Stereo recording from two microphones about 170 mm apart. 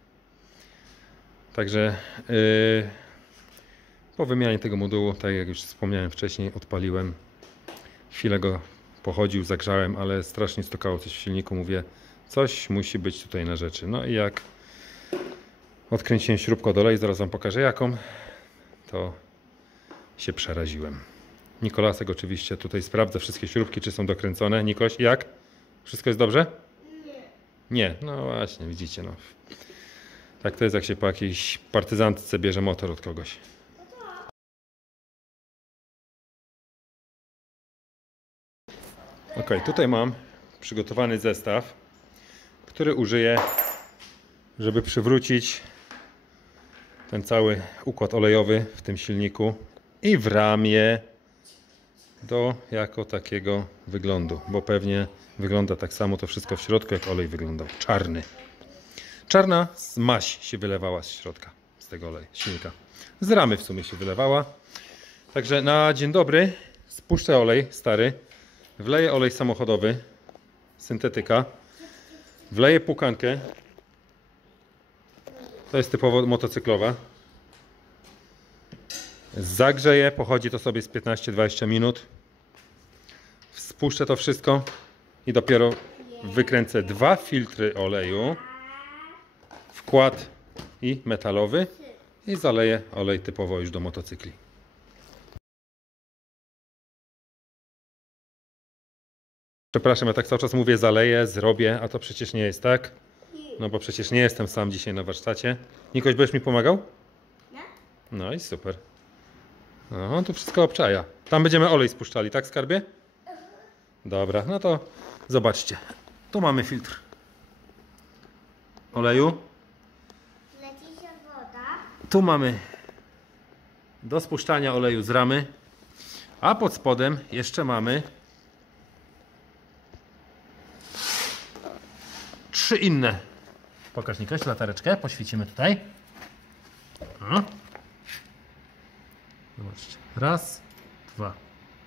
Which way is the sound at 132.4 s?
10° right (ahead or behind).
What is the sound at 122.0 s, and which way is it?
Speech, 15° right (ahead or behind).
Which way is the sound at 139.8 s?
25° right (ahead or behind).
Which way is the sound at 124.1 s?
10° right (ahead or behind).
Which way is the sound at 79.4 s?
10° right (ahead or behind).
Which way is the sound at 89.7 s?
5° right (ahead or behind).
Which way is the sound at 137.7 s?
10° right (ahead or behind).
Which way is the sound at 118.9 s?
5° right (ahead or behind).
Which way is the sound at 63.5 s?
30° right (ahead or behind).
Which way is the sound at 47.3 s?
15° right (ahead or behind).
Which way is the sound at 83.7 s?
10° right (ahead or behind).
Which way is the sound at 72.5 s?
10° right (ahead or behind).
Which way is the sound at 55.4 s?
15° right (ahead or behind).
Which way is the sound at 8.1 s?
10° right (ahead or behind).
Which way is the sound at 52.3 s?
10° right (ahead or behind).